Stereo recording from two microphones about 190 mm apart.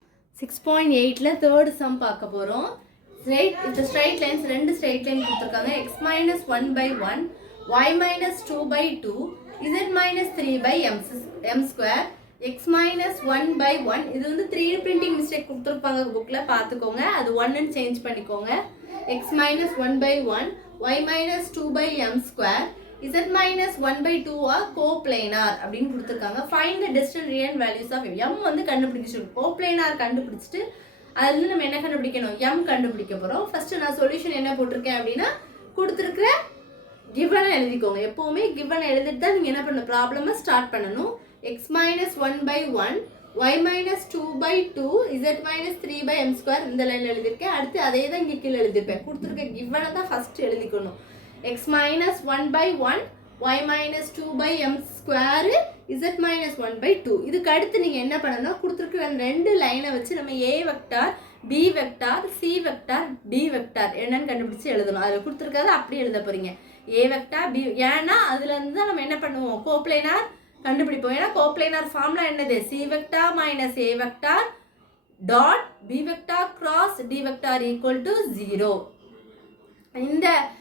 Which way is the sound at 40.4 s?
55° left (ahead or behind).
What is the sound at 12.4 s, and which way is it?
A woman's voice, 55° left (ahead or behind).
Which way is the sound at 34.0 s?
55° left (ahead or behind).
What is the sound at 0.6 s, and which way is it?
A woman's voice, 40° left (ahead or behind).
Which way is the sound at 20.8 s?
50° left (ahead or behind).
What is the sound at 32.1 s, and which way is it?
A woman's voice, 55° left (ahead or behind).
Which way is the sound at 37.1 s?
55° left (ahead or behind).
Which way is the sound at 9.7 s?
55° left (ahead or behind).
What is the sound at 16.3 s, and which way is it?
A woman's voice, 55° left (ahead or behind).